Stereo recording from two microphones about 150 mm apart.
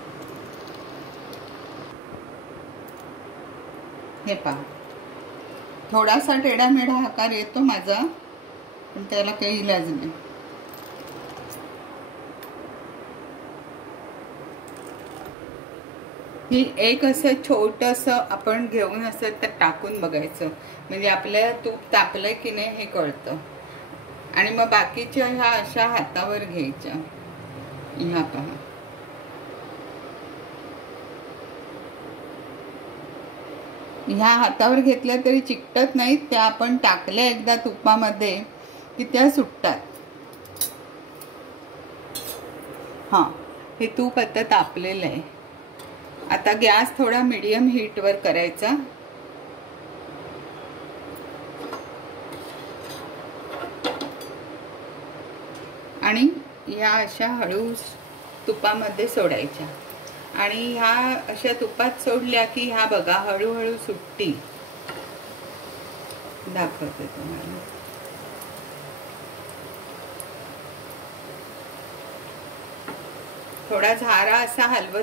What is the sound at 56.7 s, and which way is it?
A woman's voice, 75° right (ahead or behind).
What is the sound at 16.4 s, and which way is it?
A woman's voice, 90° right.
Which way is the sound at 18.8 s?
90° right.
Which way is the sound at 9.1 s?
70° right (ahead or behind).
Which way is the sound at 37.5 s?
55° right (ahead or behind).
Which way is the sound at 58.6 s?
65° right (ahead or behind).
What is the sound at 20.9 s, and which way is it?
A woman's voice, 80° right.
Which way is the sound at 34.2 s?
60° right (ahead or behind).